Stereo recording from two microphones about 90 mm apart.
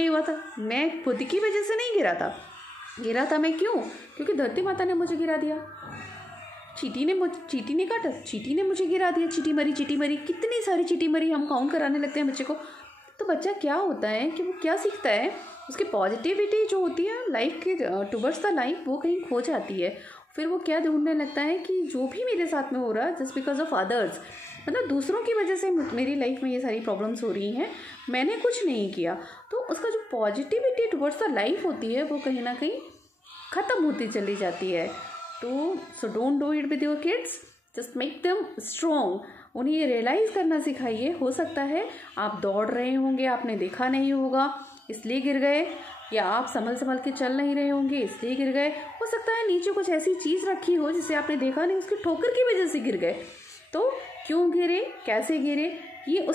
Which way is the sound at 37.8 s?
20° left (ahead or behind).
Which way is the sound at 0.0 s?
10° left (ahead or behind).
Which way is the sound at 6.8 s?
10° left (ahead or behind).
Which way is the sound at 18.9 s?
15° left (ahead or behind).